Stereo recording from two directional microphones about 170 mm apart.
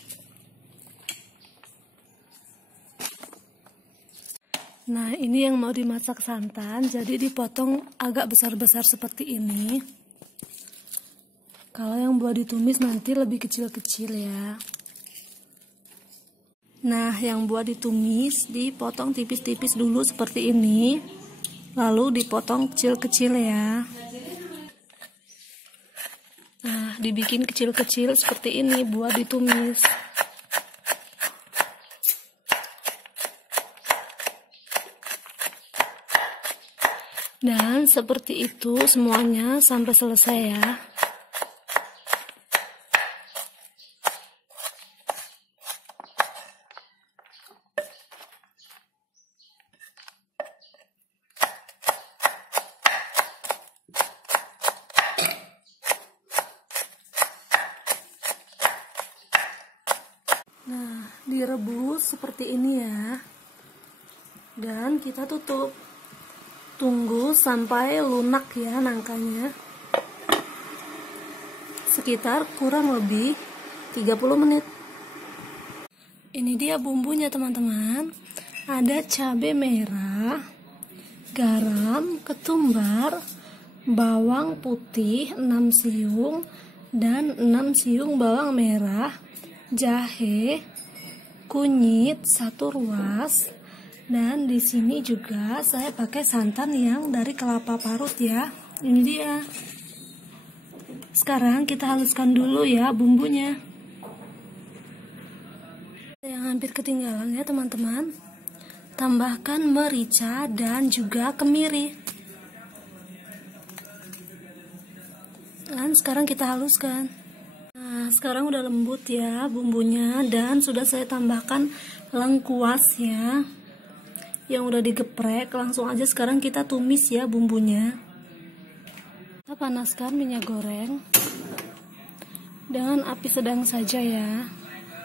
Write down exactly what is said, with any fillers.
Nah, ini yang mau dimasak santan, jadi dipotong agak besar-besar seperti ini. Kalau yang buat ditumis nanti lebih kecil-kecil ya. Nah, yang buat ditumis dipotong tipis-tipis dulu seperti ini, lalu dipotong kecil-kecil ya. Nah, dibikin kecil-kecil seperti ini buat ditumis. Dan seperti itu semuanya sampai selesai ya. Nah, direbus seperti ini ya. Dan kita tutup. Tunggu sampai lunak ya nangkanya. Sekitar kurang lebih tiga puluh menit. Ini dia bumbunya teman-teman. Ada cabai merah, garam, ketumbar, bawang putih enam siung dan enam siung bawang merah, jahe, kunyit satu ruas. Dan di sini juga saya pakai santan yang dari kelapa parut ya. Ini dia. Sekarang kita haluskan dulu ya bumbunya. Yang hampir ketinggalan ya teman-teman. Tambahkan merica dan juga kemiri. Dan sekarang kita haluskan. Nah, sekarang udah lembut ya bumbunya dan sudah saya tambahkan lengkuas ya. Yang udah digeprek, langsung aja sekarang kita tumis ya bumbunya. Kita panaskan minyak goreng dengan api sedang saja ya.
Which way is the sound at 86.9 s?
Centre (ahead or behind).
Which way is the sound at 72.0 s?
10° left (ahead or behind).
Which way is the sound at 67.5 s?
10° left (ahead or behind).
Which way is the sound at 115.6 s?
5° right (ahead or behind).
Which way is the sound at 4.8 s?
10° right (ahead or behind).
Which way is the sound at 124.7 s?
5° right (ahead or behind).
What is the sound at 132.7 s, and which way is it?
A woman's voice, 10° left (ahead or behind).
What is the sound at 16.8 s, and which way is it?
A woman's voice, 15° right (ahead or behind).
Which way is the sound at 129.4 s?
5° left (ahead or behind).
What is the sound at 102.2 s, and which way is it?
A woman's voice, 5° right (ahead or behind).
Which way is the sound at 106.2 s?
10° right (ahead or behind).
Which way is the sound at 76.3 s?
5° right (ahead or behind).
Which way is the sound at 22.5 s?
5° right (ahead or behind).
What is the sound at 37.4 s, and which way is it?
Speech, centre (ahead or behind).